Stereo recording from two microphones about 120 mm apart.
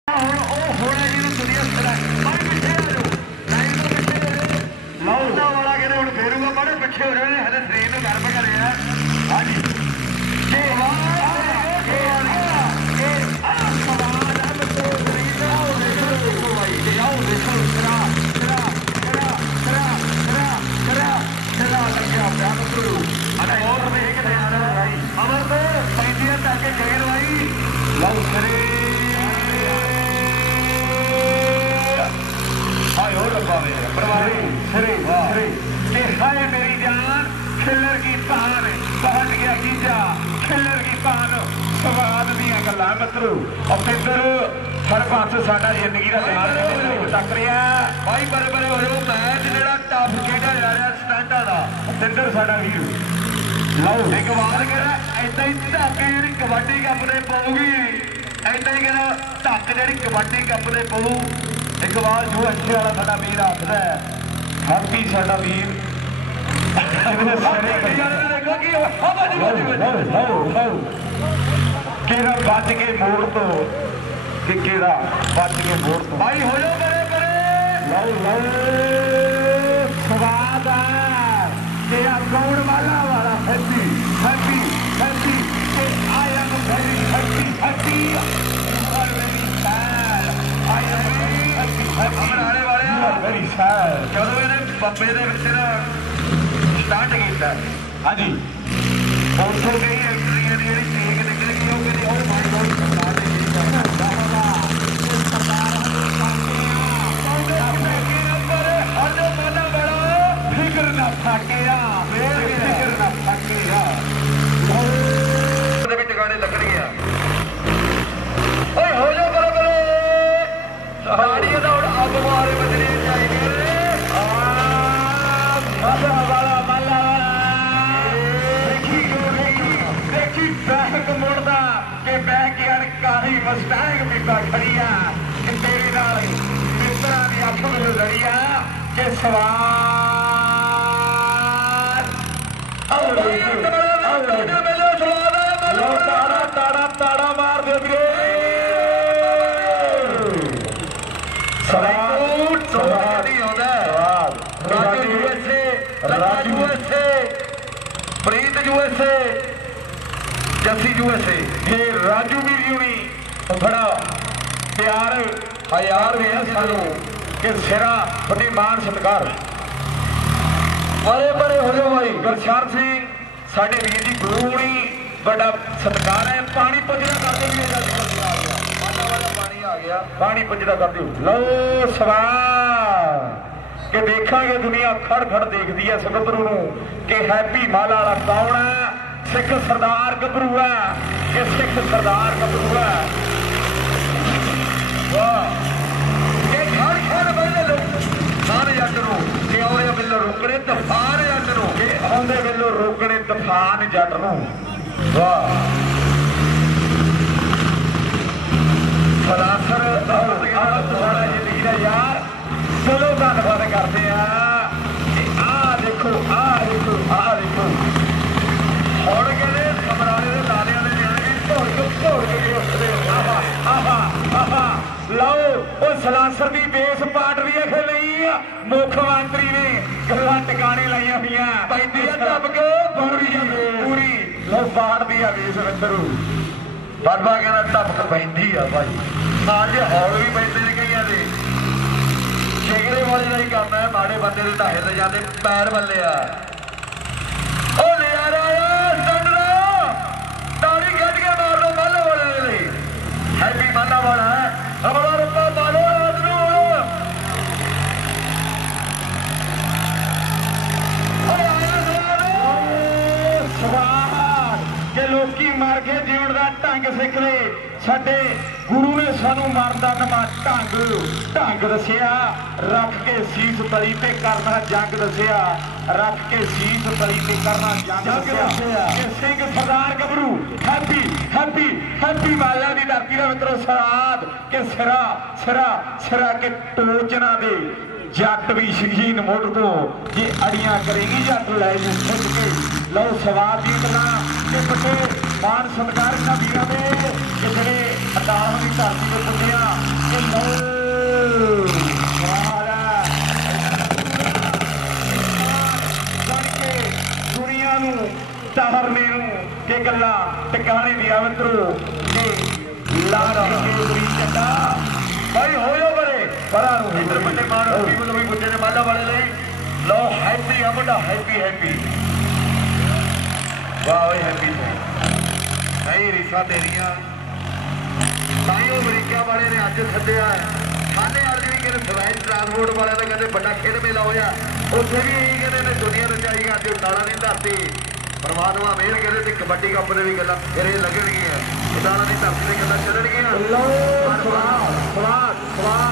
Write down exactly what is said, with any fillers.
हर पास साडा जिंदगी का तक रहा भाई बड़े बड़े हो जाओ मैच जो टफ खेड़ा जा रहा स्टंटा का सिंदर साडा वीर लो एक बार कहना ऐसा ही धक्क जी कबड्डी कप से पऊगी ऐसा ही कहना धक्क जी कबड्डी कप से पऊ एक बार जो अच्छे वाला साडा वीर आखदा है हैप्पी साडा वीर देखो कि बच के मोड़ तो कि केड़ा बच के मोड़ तो भाई हो जाओ बड़े बड़े लो लो स्वाद है तेरा दौड़ वाला वाला happy happy happy I am very happy happy और very sad I am very happy happy बनाने वाले वेरी सैड ਜਦੋਂ ਇਹਨੇ ਬੰਬੇ ਦੇ ਵਿੱਚ ਨਾ ਸਟਾਰਟ ਕੀਤਾ ਹਾਂਜੀ ਉੱਥੋਂ ਗਈ ਐਂਟਰੀ ਦੀ ਜਿਹੜੀ ਟ੍ਰੇਨ ਨਿਕਲ ਗਈ ਉਹ ਕਹਿੰਦੀ ਓ ਮਾਈ ਗॉड ਸਰਦਾਰ ਨੇ ਕੀ ਕਰਨਾ ਬਾਬਾ ਇਹ ਸਰਦਾਰ ਹੱਥੋਂ ਸਾਹਮਣੇ ਆਪਣੇ ਕੀ ਨੰਬਰ ਹੱਥੋਂ ਮਾਨਾ ਬੜਾ ਫਿਕਰ ਨਾ ਫਾਟਿਆ ਫਿਕਰ ਨਾ ਫਾਟਿਆ ਉਹਦੇ ਵੀ ਟਿਕਾਣੇ ਲੱਗਣੀ ਆ ਓਏ ਹੋ ਜਾ ਕਰੋ ਕਰੋ ਸਾੜੀ ਦਾ ਹੁਣ ਅੱਗ ਮਾਰੇ ਬਦਲੇ ਚਾਹੀਦੇ ਆ ਮਾਲਾ ਵਾਲਾ ਮਾਲਾ बैक मुड़दा के बैक यार काही मस्टैंग बीबा खड़िया कि तेरे नाल मित्रा दी अख में लड़िया के सवार ताड़ा ताड़ा ताड़ा मार दे वीरे सवार सवार नहीं होता राजू यूएसए राजू यूएसए प्रीत यूएसए जस्सी यूएसए ये राजू वीर जी भी बड़ा प्यार हयार भी है सानू कि सिरा बड़ी मान सत्कार बड़े बड़े हो जाओ भाई गुरशरण सिंह साडे वीर जी गुरु होनी बड़ा सत्कार है। पानी पुजदा करदे भी पानी आ गया, पानी पुजदा करदे लो सवाल कि देखांगे दुनिया खड़ खड़ देखदी है गभरू नूं कि हैप्पी माला वाला कौन है। सिख सरदार गभरू है कि सिख सरदार गभरू है। वाह खड़ खड़ बल्ले लोग सारे अड्डरों कि आउंदे वेलों रोकने तूफान अड्डरों कि आउंदे वेलों रोकने तूफान जड्डरों। वाह सलासर सारा वीर है यार। चलो धन्यवाद करते हैं। आ देखो आ देखो आ देखो हुण कहते समराले के लालिया ने नियाणे ढोलक ढोलक उठते आहा आहा आहा लाओ वो सलासर की बेस पाट भी है कि नहीं। मुख मंत्री ने गल्लां टिकाने लाइया हुई पैंती दब के पूरी पूरी लो पाट दी बेस विंदरू बाबा कहना धपक पैंती आ भाई नाल जे हौल भी पैंदे ने कईयां दे शेगरे वाले का ही काम है। माड़े बंदे के ढाहे ते जाते पैर बल्ले आ नजारा ताड़ी कट के मार लो माला वाले हैप्पी माला वाला है हमारा रुपा मारो के लोग मर के जीवन का ढंग सिख ले। साडे गुरु ने सानू मरन का नवा ढंग ढंग दसिया। रख के सीस तली ते करना जंग दसिया। रख के सीस तली ते करना जंग दसिया। सिंह सरदार गभरू हैप्पी हैप्पी हैप्पी माला की धरती का मित्रों सराद के सिरा सिरा सिरा के टोचना दे जट भी शहीन मुड़ को जे अड़ियां करेगी जट लै खिंच के लो सवाद की गल्लां कि बड़े मान सत्कार इन्हां वीरां दे कि जिहड़े अटाल की धरती ते पुज्जिया कि लो बन के दुनिया नूं टहरने नूं कि गल्लां टिकाणे दी मित्रो कि लाड़ के चट्टा भाई होयो बड़े परा इधर बड़े मान रोटी को भी बुझे ने माला वाले ले लो हैप्पी है बड़ा हैप्पी हैप्पी वाह भाई हैप्पी नहीं रिसा तेरिया ताइयों अमरीका वाले ने अज सद्या है। थाने अज भी कहते सवैज ट्रांसपोर्ट वाले ने कहते बड़ा खेल मेला होया उत्थे भी यही कहते ने दुनिया रचाई अज उटाला की धरती परमात्मा मेहर करे तो कबड्डी कप ने भी गल्लां फिर लगणगियां उटाला की धरती से गल्लां चलणगियां।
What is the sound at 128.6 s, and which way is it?
Vehicle, 35° right (ahead or behind).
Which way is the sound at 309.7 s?
30° right (ahead or behind).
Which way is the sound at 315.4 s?
25° right (ahead or behind).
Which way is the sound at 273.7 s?
35° right (ahead or behind).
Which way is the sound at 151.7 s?
25° right (ahead or behind).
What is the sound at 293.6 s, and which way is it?
Speech, centre (ahead or behind).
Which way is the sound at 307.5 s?
35° right (ahead or behind).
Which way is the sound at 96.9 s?
30° right (ahead or behind).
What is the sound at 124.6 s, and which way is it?
Moo, 5° right (ahead or behind).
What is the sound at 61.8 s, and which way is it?
A man's voice, 35° right (ahead or behind).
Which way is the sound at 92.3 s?
30° right (ahead or behind).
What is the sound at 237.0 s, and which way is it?
Speech, 25° right (ahead or behind).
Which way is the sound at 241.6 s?
5° right (ahead or behind).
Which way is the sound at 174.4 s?
20° right (ahead or behind).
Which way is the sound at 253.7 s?
25° right (ahead or behind).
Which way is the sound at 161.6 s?
25° right (ahead or behind).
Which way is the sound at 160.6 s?
25° right (ahead or behind).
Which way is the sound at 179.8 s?
20° right (ahead or behind).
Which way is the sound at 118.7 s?
15° right (ahead or behind).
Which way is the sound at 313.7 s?
5° right (ahead or behind).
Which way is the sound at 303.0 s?
5° right (ahead or behind).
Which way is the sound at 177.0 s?
Centre (ahead or behind).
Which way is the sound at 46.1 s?
25° right (ahead or behind).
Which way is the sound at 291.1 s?
35° right (ahead or behind).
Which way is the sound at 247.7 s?
25° right (ahead or behind).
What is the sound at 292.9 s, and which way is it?
Speech, 30° right (ahead or behind).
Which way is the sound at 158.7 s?
25° right (ahead or behind).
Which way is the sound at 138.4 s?
25° right (ahead or behind).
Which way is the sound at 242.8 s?
35° right (ahead or behind).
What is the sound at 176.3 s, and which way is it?
Speech, 20° right (ahead or behind).